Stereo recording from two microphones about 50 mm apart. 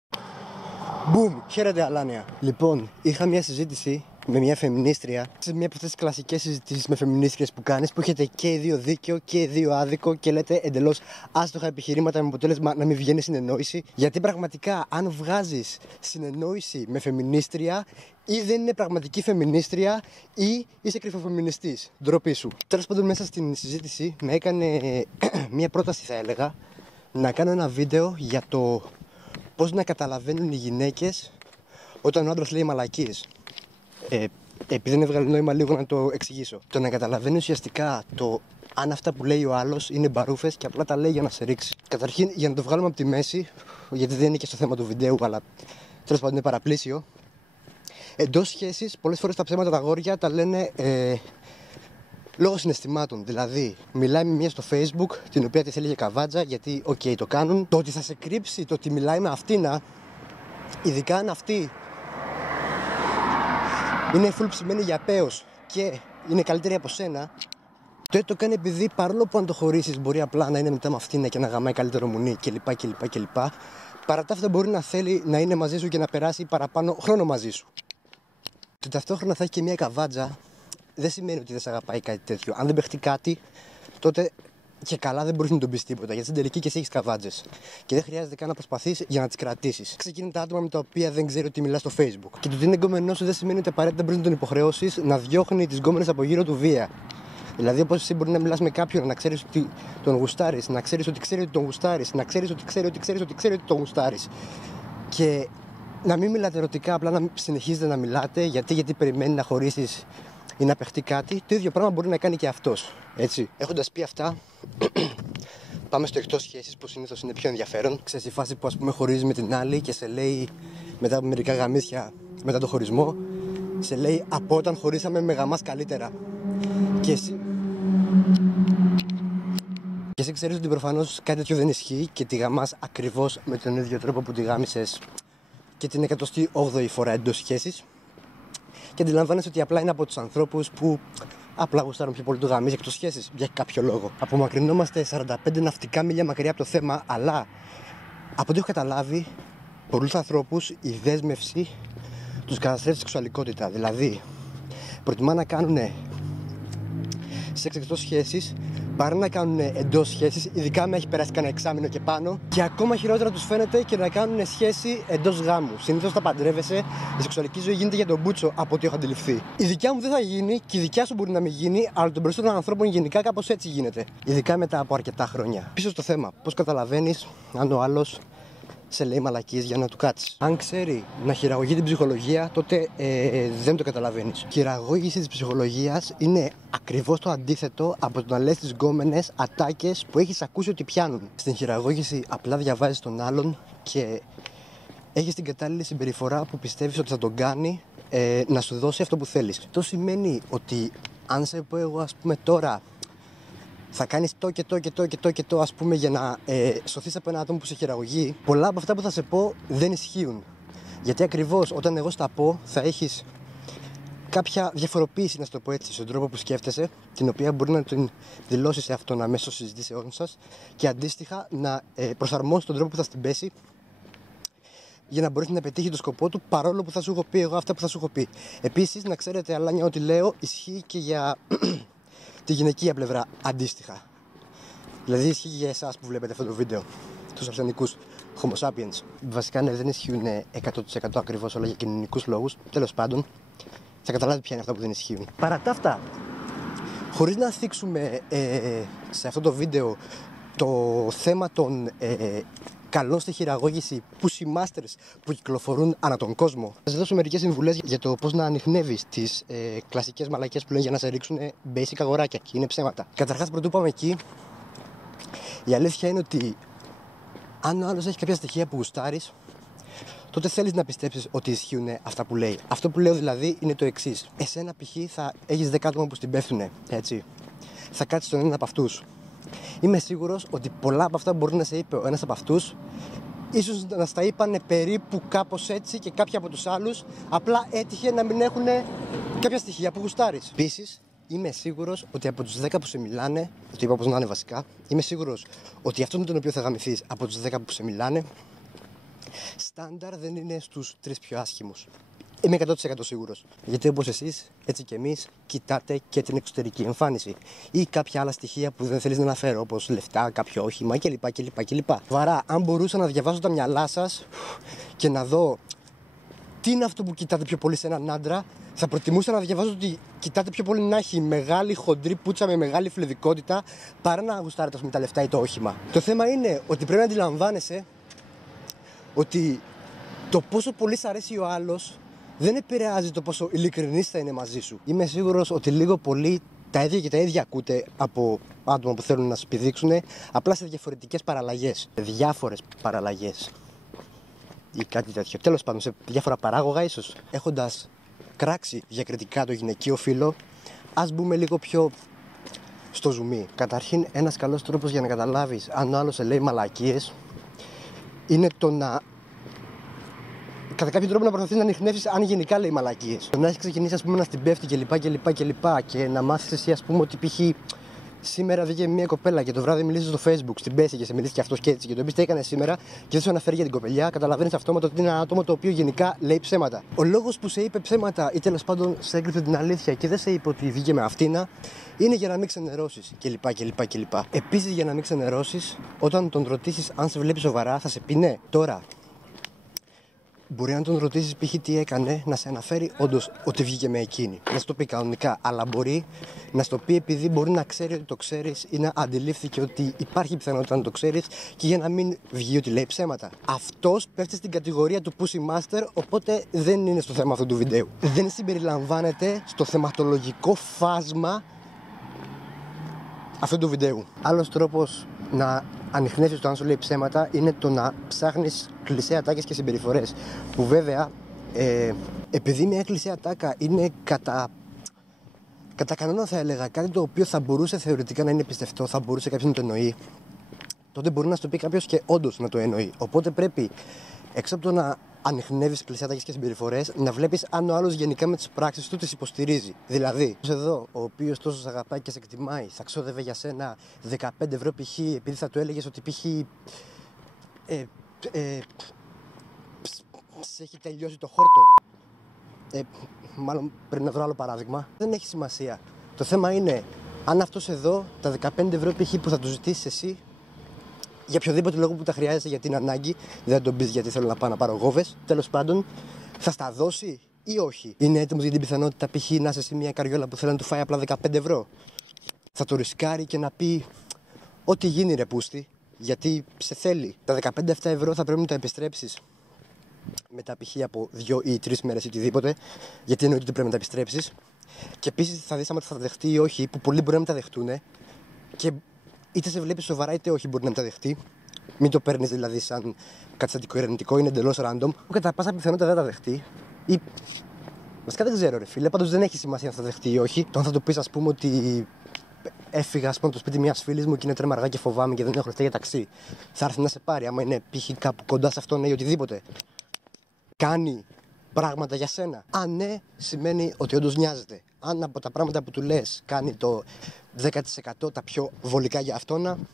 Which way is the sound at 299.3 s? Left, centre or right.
Centre.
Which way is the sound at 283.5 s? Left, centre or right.
Centre.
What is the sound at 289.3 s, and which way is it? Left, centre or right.
Speech, centre.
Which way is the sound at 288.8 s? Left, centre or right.
Left.